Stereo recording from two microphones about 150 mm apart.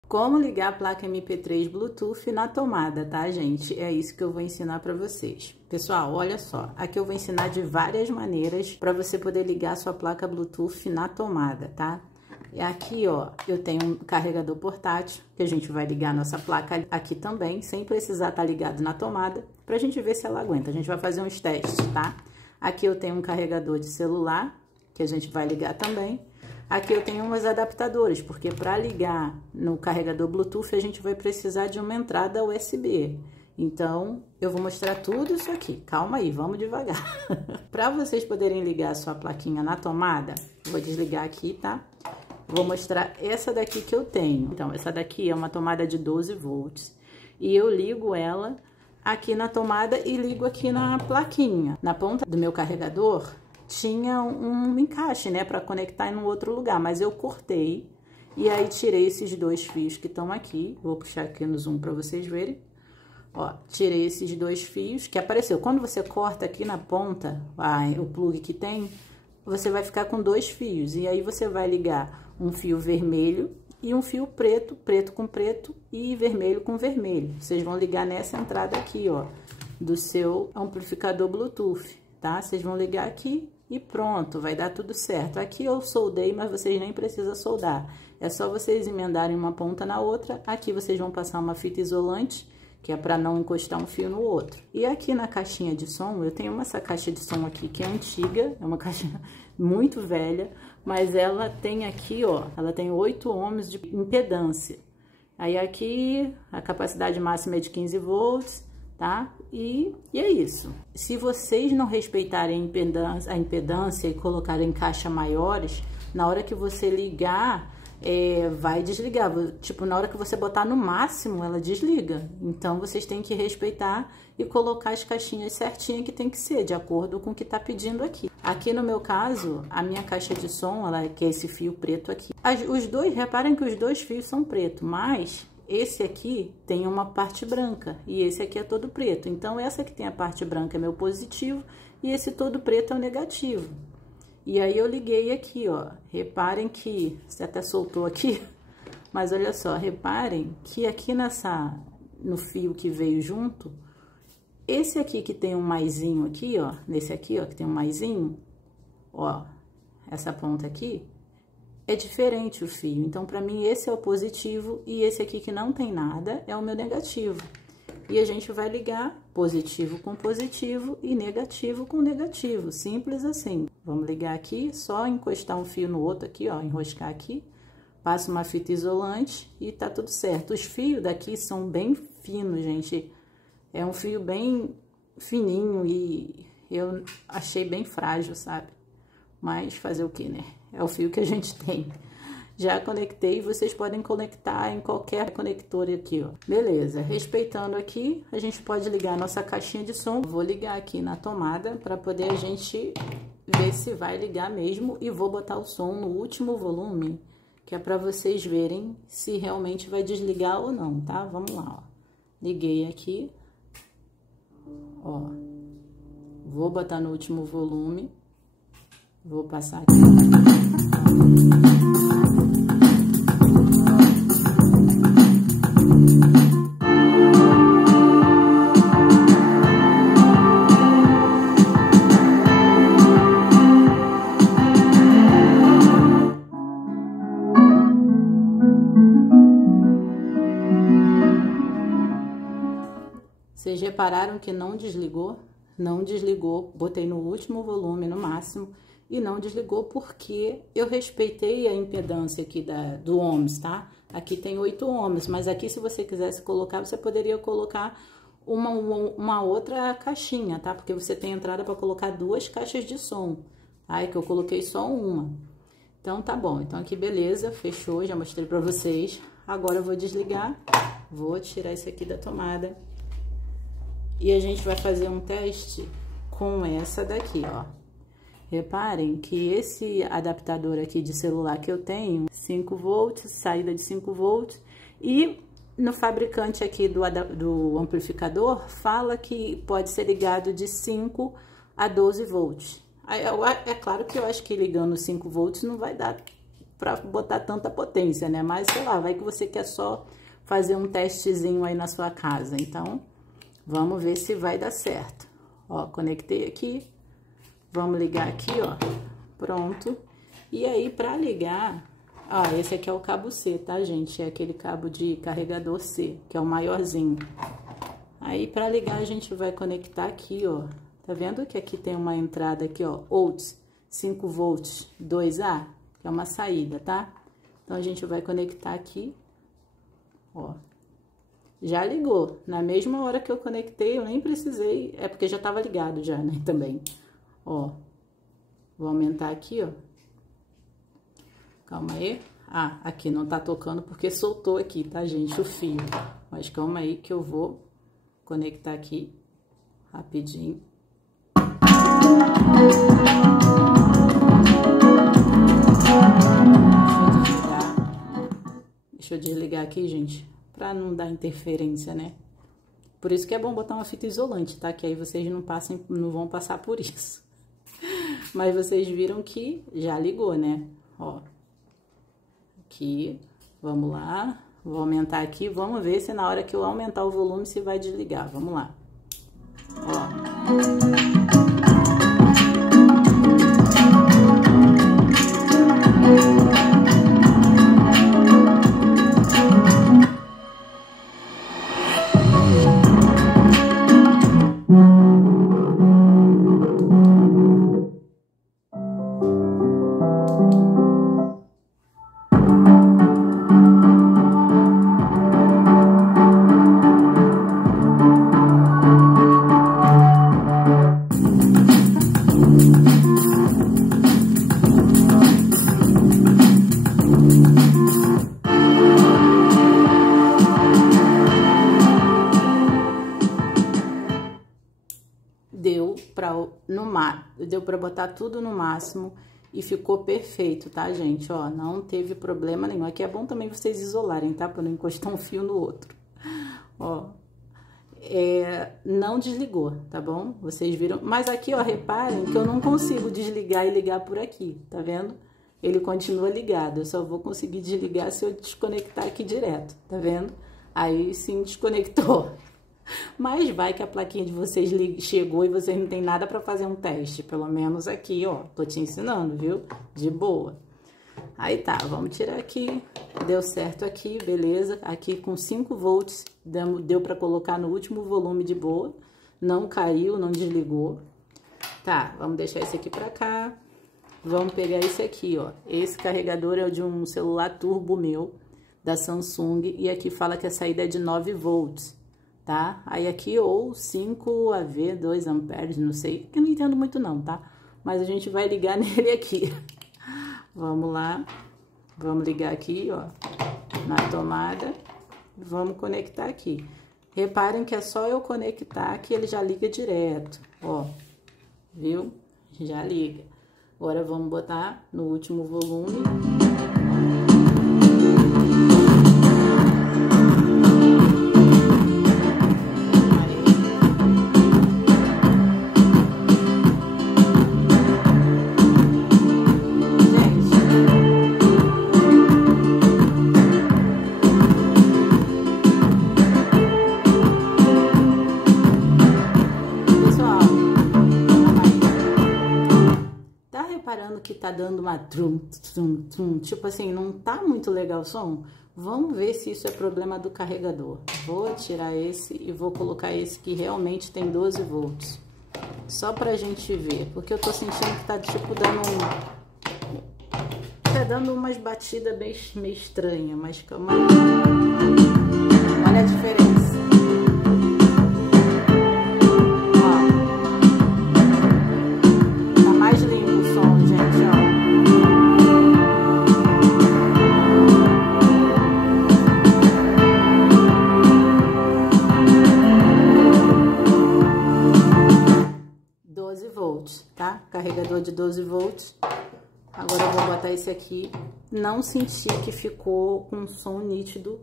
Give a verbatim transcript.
Como ligar a placa M P três Bluetooth na tomada, tá, gente? É isso que eu vou ensinar para vocês. Pessoal, olha só, aqui eu vou ensinar de várias maneiras para você poder ligar a sua placa Bluetooth na tomada, tá? E aqui, ó, eu tenho um carregador portátil, que a gente vai ligar a nossa placa aqui também, sem precisar estar ligado na tomada, pra gente ver se ela aguenta. A gente vai fazer uns testes, tá? Aqui eu tenho um carregador de celular, que a gente vai ligar também. Aqui eu tenho umas adaptadores, porque para ligar no carregador Bluetooth, a gente vai precisar de uma entrada U S B. Então, eu vou mostrar tudo isso aqui. Calma aí, vamos devagar. Para vocês poderem ligar a sua plaquinha na tomada, vou desligar aqui, tá? Vou mostrar essa daqui que eu tenho. Então, essa daqui é uma tomada de doze volts. E eu ligo ela aqui na tomada e ligo aqui na plaquinha. Na ponta do meu carregador tinha um encaixe, né, para conectar em um outro lugar, mas eu cortei e aí tirei esses dois fios que estão aqui. Vou puxar aqui no zoom para vocês verem. Ó, tirei esses dois fios que apareceu. Quando você corta aqui na ponta, ah, o plug que tem, você vai ficar com dois fios. E aí você vai ligar um fio vermelho e um fio preto, preto com preto e vermelho com vermelho. Vocês vão ligar nessa entrada aqui, ó, do seu amplificador Bluetooth, tá? Vocês vão ligar aqui e pronto, vai dar tudo certo. Aqui eu soldei, mas vocês nem precisam soldar. É só vocês emendarem uma ponta na outra. Aqui vocês vão passar uma fita isolante, que é para não encostar um fio no outro. E aqui na caixinha de som, eu tenho essa caixa de som aqui que é antiga, é uma caixa muito velha, mas ela tem aqui, ó, ela tem oito ohms de impedância. Aí aqui a capacidade máxima é de quinze volts, tá? E, e é isso. Se vocês não respeitarem a impedância, a impedância e colocarem caixa maiores, na hora que você ligar, É, vai desligar, tipo, na hora que você botar no máximo, ela desliga. Então, vocês têm que respeitar e colocar as caixinhas certinho que tem que ser, de acordo com o que tá pedindo aqui. Aqui no meu caso, a minha caixa de som, ela que é esse fio preto aqui. As, os dois, reparem que os dois fios são pretos, mas esse aqui tem uma parte branca e esse aqui é todo preto. Então, essa que tem a parte branca é meu positivo e esse todo preto é o negativo. E aí eu liguei aqui, ó, reparem que, você até soltou aqui, mas olha só, reparem que aqui nessa, no fio que veio junto, esse aqui que tem um maisinho aqui, ó, nesse aqui, ó, que tem um maisinho, ó, essa ponta aqui, é diferente o fio. Então, pra mim, esse é o positivo e esse aqui que não tem nada é o meu negativo. E a gente vai ligar positivo com positivo e negativo com negativo, simples assim. Vamos ligar aqui, só encostar um fio no outro aqui, ó, enroscar aqui. Passa uma fita isolante e tá tudo certo. Os fios daqui são bem finos, gente. É um fio bem fininho e eu achei bem frágil, sabe? Mas fazer o que, né? É o fio que a gente tem. Já conectei, vocês podem conectar em qualquer conector aqui, ó. Beleza, respeitando aqui, a gente pode ligar a nossa caixinha de som. Vou ligar aqui na tomada para poder a gente ver se vai ligar mesmo. E vou botar o som no último volume, que é para vocês verem se realmente vai desligar ou não, tá? Vamos lá, ó. Liguei aqui, ó. Vou botar no último volume. Vou passar aqui. Vocês repararam que não desligou? Não desligou, botei no último volume, no máximo, e não desligou porque eu respeitei a impedância aqui da, do ohms, tá? Aqui tem oito ohms, mas aqui se você quisesse colocar, você poderia colocar uma, uma outra caixinha, tá? Porque você tem entrada para colocar duas caixas de som, tá? É que eu coloquei só uma. Então, tá bom. Então, aqui, beleza, fechou, já mostrei pra vocês. Agora eu vou desligar, vou tirar isso aqui da tomada. E a gente vai fazer um teste com essa daqui, ó. Reparem que esse adaptador aqui de celular que eu tenho, cinco volts, saída de cinco volts, e no fabricante aqui do, do amplificador, fala que pode ser ligado de cinco a doze volts. É claro que eu acho que ligando cinco volts não vai dar pra botar tanta potência, né? Mas, sei lá, vai que você quer só fazer um testezinho aí na sua casa, então... Vamos ver se vai dar certo. Ó, conectei aqui. Vamos ligar aqui, ó. Pronto. E aí, pra ligar... Ó, esse aqui é o cabo C, tá, gente? É aquele cabo de carregador C, que é o maiorzinho. Aí, pra ligar, a gente vai conectar aqui, ó. Tá vendo que aqui tem uma entrada aqui, ó, outros, cinco volts, dois A, que é uma saída, tá? Então, a gente vai conectar aqui, ó. Já ligou. Na mesma hora que eu conectei, eu nem precisei, é porque já tava ligado já, né, também. Ó, vou aumentar aqui, ó. Calma aí. Ah, aqui não tá tocando porque soltou aqui, tá, gente, o fio. Mas calma aí que eu vou conectar aqui rapidinho. Deixa eu desligar. Deixa eu desligar aqui, gente, pra não dar interferência, né? Por isso que é bom botar uma fita isolante, tá? Que aí vocês não passem, não vão passar por isso. Mas vocês viram que já ligou, né? Ó. Aqui, vamos lá, vou aumentar aqui, vamos ver se na hora que eu aumentar o volume se vai desligar, vamos lá. Ó. Deu pra, no, deu pra botar tudo no máximo e ficou perfeito, tá, gente? Ó, não teve problema nenhum. Aqui é bom também vocês isolarem, tá? Pra não encostar um fio no outro. Ó, é, não desligou, tá bom? Vocês viram? Mas aqui, ó, reparem que eu não consigo desligar e ligar por aqui, tá vendo? Ele continua ligado, eu só vou conseguir desligar se eu desconectar aqui direto, tá vendo? Aí sim desconectou. Mas vai que a plaquinha de vocês chegou e vocês não tem nada pra fazer um teste. Pelo menos aqui, ó, tô te ensinando, viu? De boa. Aí tá, vamos tirar aqui. Deu certo aqui, beleza. Aqui com cinco volts, deu pra colocar no último volume de boa. Não caiu, não desligou. Tá, vamos deixar esse aqui pra cá. Vamos pegar esse aqui, ó. Esse carregador é o de um celular turbo meu, da Samsung. E aqui fala que a saída é de nove volts. Tá? Aí aqui, ou cinco A V, dois amperes, não sei, que eu não entendo muito não, tá? Mas a gente vai ligar nele aqui. Vamos lá, vamos ligar aqui, ó, na tomada, vamos conectar aqui. Reparem que é só eu conectar que ele já liga direto, ó, viu? Já liga. Agora vamos botar no último volume. Que tá dando uma trum, trum, trum, tipo assim, não tá muito legal o som. Vamos ver se isso é problema do carregador. Vou tirar esse e vou colocar esse que realmente tem doze volts. Só pra gente ver, porque eu tô sentindo que tá tipo dando um... Tá dando umas batidas bem, meio estranhas, mas calma aí. Olha a diferença. Tá? Carregador de doze volts. Agora eu vou botar esse aqui. Não senti que ficou com um som nítido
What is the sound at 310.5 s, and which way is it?
Speech, 35° left (ahead or behind).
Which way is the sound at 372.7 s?
30° left (ahead or behind).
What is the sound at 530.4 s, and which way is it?
Music, 35° right (ahead or behind).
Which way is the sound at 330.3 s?
20° left (ahead or behind).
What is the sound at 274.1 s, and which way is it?
Speech, 45° left (ahead or behind).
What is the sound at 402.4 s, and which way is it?
Music, 30° right (ahead or behind).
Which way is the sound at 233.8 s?
25° right (ahead or behind).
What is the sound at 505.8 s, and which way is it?
Music, 30° right (ahead or behind).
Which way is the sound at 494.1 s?
25° left (ahead or behind).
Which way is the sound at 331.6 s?
25° left (ahead or behind).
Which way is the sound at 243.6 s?
30° left (ahead or behind).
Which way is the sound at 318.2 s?
40° left (ahead or behind).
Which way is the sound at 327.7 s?
30° left (ahead or behind).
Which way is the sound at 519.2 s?
35° right (ahead or behind).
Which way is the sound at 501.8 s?
25° left (ahead or behind).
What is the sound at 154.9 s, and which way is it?
Speech, 20° left (ahead or behind).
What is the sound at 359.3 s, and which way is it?
A woman's voice, 30° left (ahead or behind).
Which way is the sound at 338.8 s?
25° left (ahead or behind).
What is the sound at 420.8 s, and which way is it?
Music, 30° right (ahead or behind).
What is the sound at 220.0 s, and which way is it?
Music, 25° right (ahead or behind).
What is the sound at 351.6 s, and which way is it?
Music, 30° right (ahead or behind).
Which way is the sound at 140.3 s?
20° left (ahead or behind).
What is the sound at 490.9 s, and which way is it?
Speech, 25° left (ahead or behind).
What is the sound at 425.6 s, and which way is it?
Speech, 25° left (ahead or behind).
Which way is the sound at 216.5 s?
30° left (ahead or behind).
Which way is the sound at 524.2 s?
35° right (ahead or behind).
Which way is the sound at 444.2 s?
25° left (ahead or behind).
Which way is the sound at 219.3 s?
30° left (ahead or behind).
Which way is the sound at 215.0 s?
25° left (ahead or behind).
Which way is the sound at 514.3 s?
35° right (ahead or behind).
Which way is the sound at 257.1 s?
25° left (ahead or behind).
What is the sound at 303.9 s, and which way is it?
Speech, 20° left (ahead or behind).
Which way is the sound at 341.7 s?
30° left (ahead or behind).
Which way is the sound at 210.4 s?
40° left (ahead or behind).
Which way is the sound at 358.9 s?
30° left (ahead or behind).